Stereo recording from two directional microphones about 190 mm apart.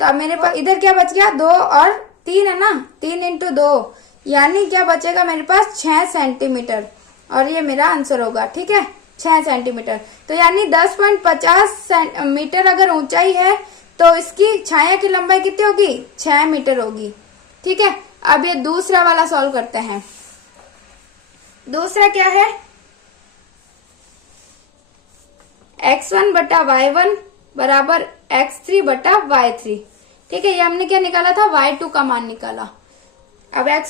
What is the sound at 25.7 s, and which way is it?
A woman's voice, 30° right (ahead or behind).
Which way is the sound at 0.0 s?
20° right (ahead or behind).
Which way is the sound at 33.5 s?
35° right (ahead or behind).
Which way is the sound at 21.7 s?
30° right (ahead or behind).